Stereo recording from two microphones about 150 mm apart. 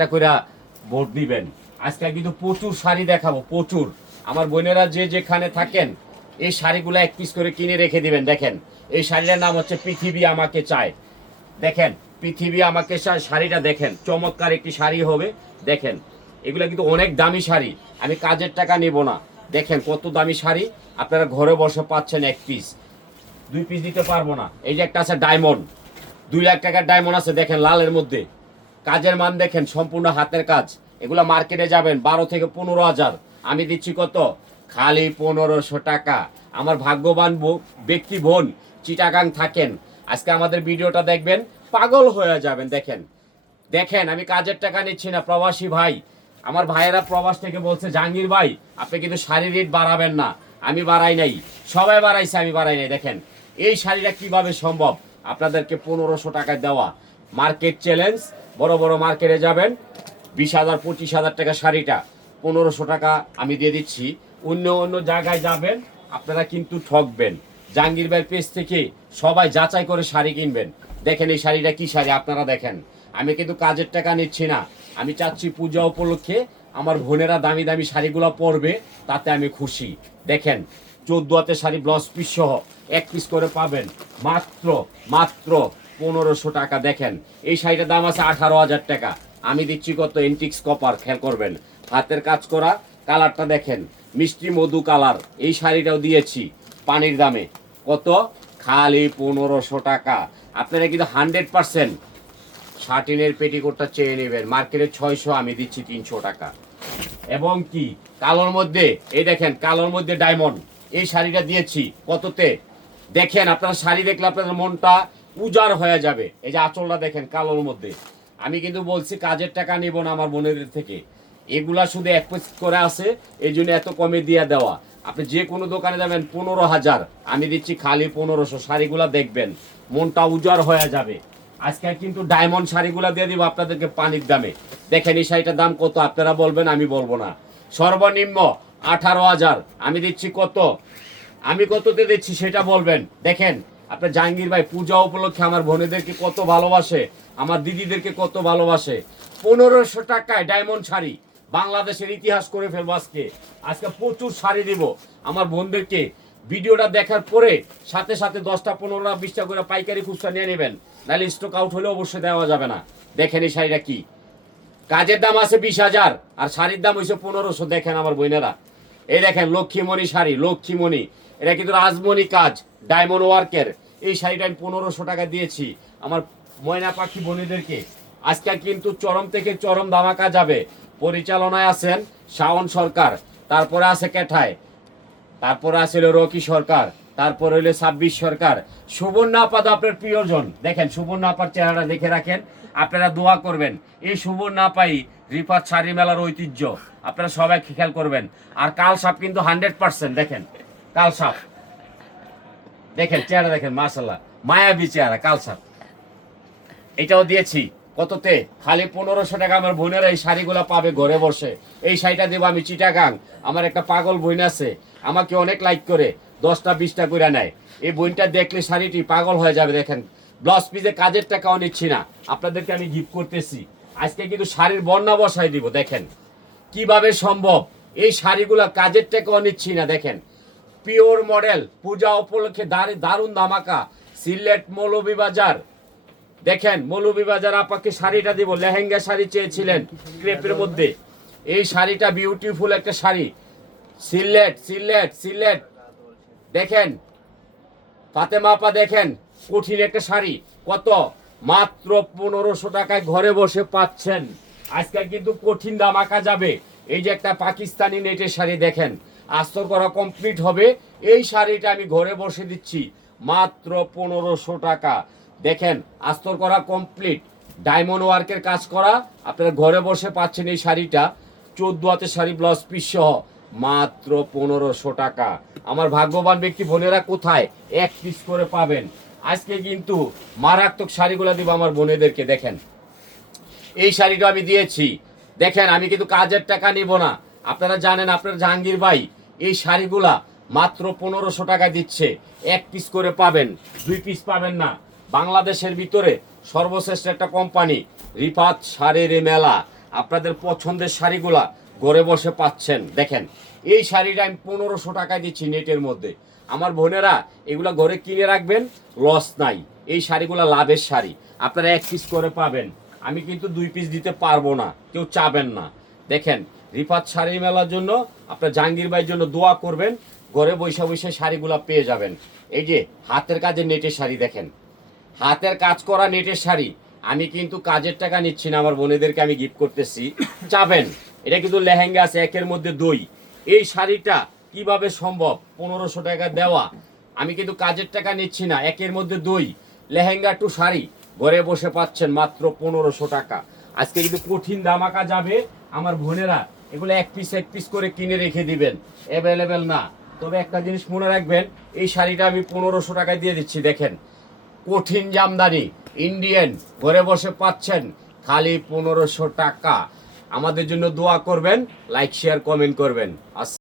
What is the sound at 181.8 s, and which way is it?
A man's voice, 30° right (ahead or behind).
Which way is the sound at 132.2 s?
25° right (ahead or behind).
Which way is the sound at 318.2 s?
25° right (ahead or behind).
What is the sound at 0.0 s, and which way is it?
A man's voice, 25° right (ahead or behind).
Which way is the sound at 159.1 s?
25° right (ahead or behind).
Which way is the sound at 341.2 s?
30° right (ahead or behind).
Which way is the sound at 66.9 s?
25° right (ahead or behind).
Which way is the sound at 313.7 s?
25° right (ahead or behind).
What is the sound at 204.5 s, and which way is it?
Speech, 25° right (ahead or behind).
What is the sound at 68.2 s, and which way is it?
Speech, 30° right (ahead or behind).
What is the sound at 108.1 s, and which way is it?
Speech, 30° right (ahead or behind).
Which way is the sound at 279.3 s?
25° right (ahead or behind).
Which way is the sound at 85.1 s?
25° right (ahead or behind).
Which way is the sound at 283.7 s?
30° right (ahead or behind).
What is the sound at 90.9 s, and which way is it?
Speech, 25° right (ahead or behind).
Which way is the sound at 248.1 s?
30° right (ahead or behind).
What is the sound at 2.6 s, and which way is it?
A man's voice, 25° right (ahead or behind).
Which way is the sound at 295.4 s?
30° right (ahead or behind).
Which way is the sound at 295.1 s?
25° right (ahead or behind).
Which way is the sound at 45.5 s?
30° right (ahead or behind).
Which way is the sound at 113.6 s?
30° right (ahead or behind).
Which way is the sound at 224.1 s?
30° right (ahead or behind).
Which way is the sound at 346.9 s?
20° right (ahead or behind).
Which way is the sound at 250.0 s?
25° right (ahead or behind).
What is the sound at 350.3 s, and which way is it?
Speech, 20° right (ahead or behind).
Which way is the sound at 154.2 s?
25° right (ahead or behind).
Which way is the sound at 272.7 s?
30° right (ahead or behind).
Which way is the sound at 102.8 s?
30° right (ahead or behind).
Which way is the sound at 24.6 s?
25° right (ahead or behind).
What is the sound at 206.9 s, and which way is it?
Speech, 25° right (ahead or behind).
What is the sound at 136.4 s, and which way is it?
A man's voice, 30° right (ahead or behind).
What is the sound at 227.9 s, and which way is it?
A man's voice, 30° right (ahead or behind).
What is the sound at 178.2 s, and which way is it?
Speech, 30° right (ahead or behind).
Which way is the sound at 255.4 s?
25° right (ahead or behind).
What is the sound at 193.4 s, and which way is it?
A man's voice, 5° right (ahead or behind).